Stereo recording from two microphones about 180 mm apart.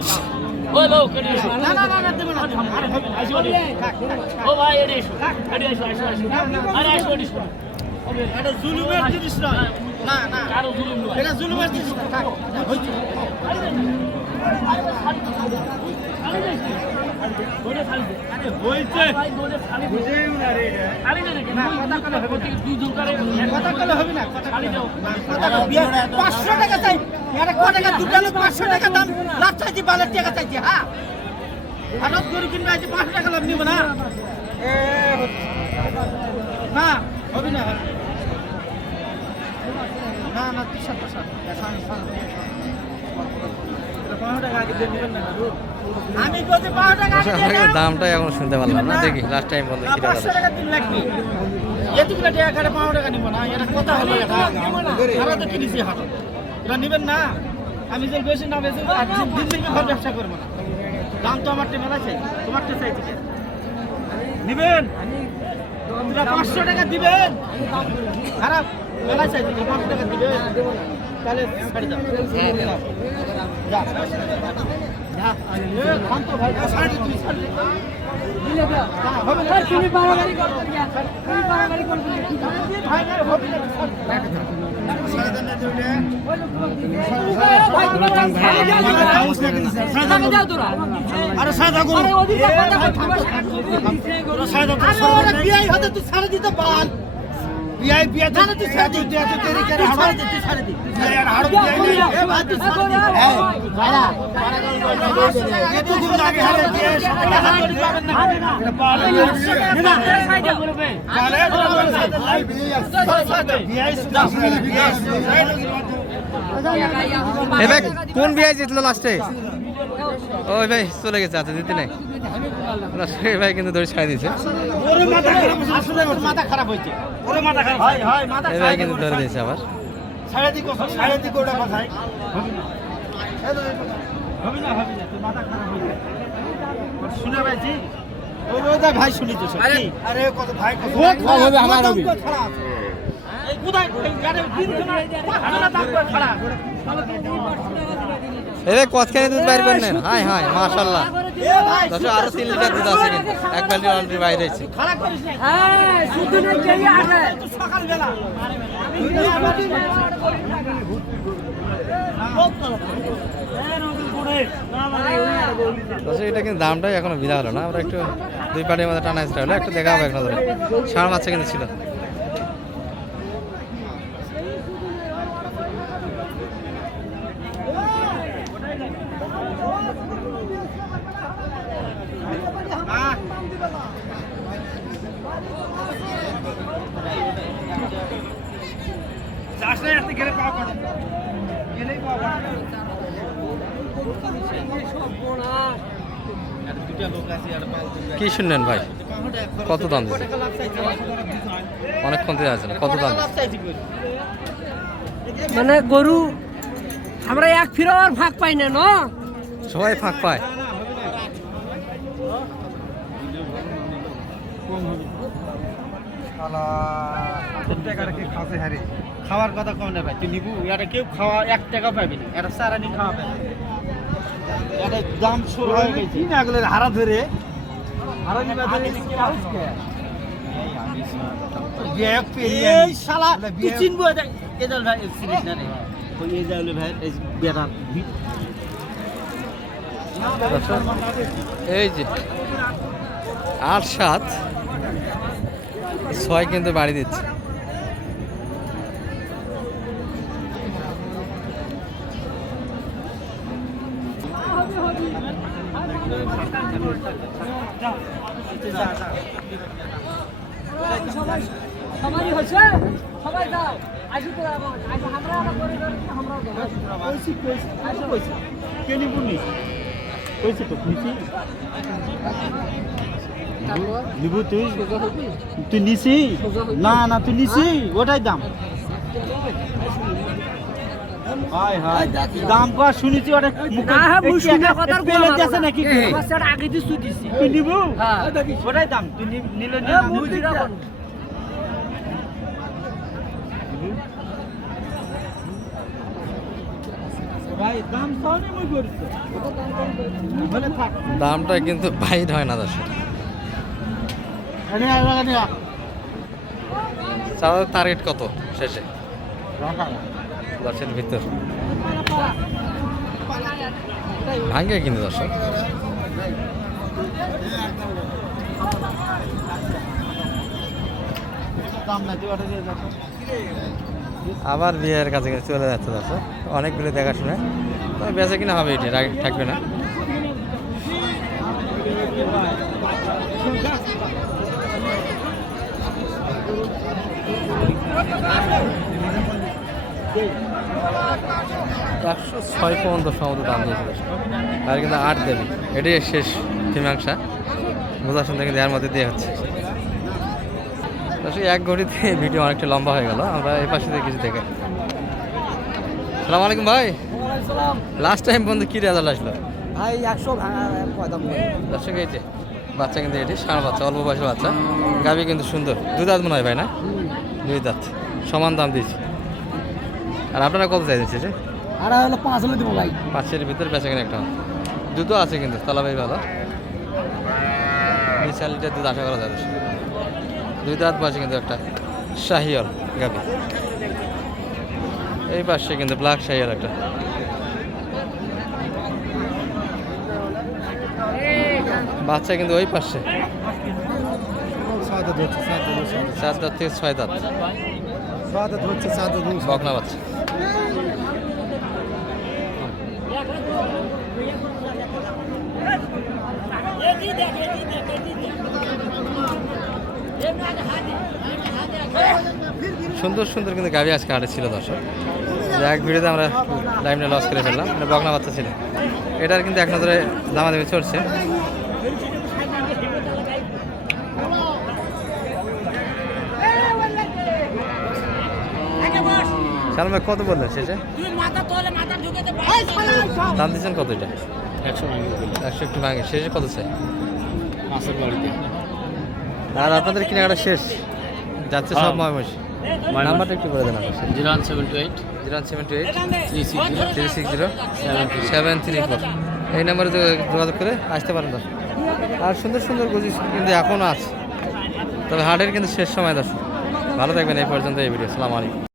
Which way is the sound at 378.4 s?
Centre (ahead or behind).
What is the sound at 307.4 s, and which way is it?
A man's voice, 5° right (ahead or behind).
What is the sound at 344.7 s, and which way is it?
Speech, 5° right (ahead or behind).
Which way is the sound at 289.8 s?
Centre (ahead or behind).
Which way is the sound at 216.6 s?
10° left (ahead or behind).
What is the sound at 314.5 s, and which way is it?
Speech, 5° right (ahead or behind).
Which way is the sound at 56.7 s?
5° right (ahead or behind).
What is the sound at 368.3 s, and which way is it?
Speech, 5° right (ahead or behind).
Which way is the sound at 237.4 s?
15° left (ahead or behind).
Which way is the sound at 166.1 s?
Centre (ahead or behind).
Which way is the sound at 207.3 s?
5° left (ahead or behind).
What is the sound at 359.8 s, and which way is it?
Speech, 20° right (ahead or behind).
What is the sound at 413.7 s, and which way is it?
Speech, 5° right (ahead or behind).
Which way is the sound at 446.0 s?
40° right (ahead or behind).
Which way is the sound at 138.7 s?
15° right (ahead or behind).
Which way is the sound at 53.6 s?
10° right (ahead or behind).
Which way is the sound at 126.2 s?
5° right (ahead or behind).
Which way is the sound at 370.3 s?
5° right (ahead or behind).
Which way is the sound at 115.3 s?
50° right (ahead or behind).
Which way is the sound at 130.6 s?
5° left (ahead or behind).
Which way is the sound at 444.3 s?
5° right (ahead or behind).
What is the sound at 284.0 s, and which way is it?
Speech, 15° left (ahead or behind).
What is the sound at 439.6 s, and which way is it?
Speech, 20° right (ahead or behind).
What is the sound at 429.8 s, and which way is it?
A man's voice, 10° right (ahead or behind).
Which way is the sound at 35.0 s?
60° right (ahead or behind).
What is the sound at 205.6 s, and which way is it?
Speech, centre (ahead or behind).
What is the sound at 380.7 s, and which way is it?
A man's voice, 5° right (ahead or behind).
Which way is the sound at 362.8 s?
5° right (ahead or behind).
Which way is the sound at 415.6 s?
10° right (ahead or behind).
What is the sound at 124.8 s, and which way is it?
Speech, 55° left (ahead or behind).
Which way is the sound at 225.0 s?
15° right (ahead or behind).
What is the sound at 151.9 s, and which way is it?
Speech, centre (ahead or behind).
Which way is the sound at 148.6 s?
5° right (ahead or behind).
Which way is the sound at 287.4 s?
5° right (ahead or behind).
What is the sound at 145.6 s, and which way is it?
Speech, 10° right (ahead or behind).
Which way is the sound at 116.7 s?
5° right (ahead or behind).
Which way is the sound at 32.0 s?
5° left (ahead or behind).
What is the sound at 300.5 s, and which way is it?
Speech, 30° right (ahead or behind).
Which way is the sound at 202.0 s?
5° right (ahead or behind).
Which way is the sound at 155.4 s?
30° right (ahead or behind).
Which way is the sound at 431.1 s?
70° right (ahead or behind).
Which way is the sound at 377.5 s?
50° left (ahead or behind).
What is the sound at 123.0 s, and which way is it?
Speech, 5° right (ahead or behind).